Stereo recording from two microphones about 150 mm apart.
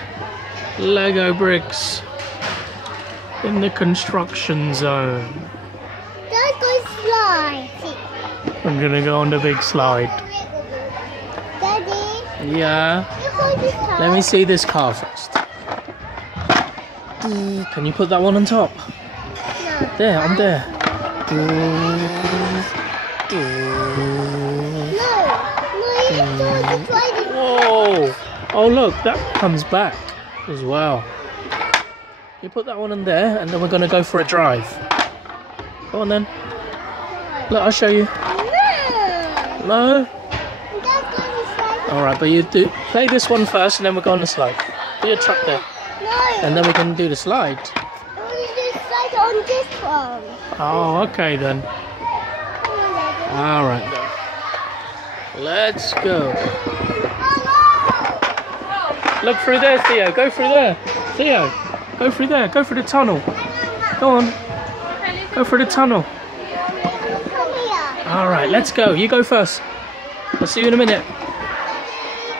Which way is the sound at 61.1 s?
50° right (ahead or behind).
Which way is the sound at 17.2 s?
30° right (ahead or behind).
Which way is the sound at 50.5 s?
15° right (ahead or behind).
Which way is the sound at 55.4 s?
Centre (ahead or behind).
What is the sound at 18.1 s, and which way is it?
A man's voice, 30° right (ahead or behind).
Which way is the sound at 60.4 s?
40° right (ahead or behind).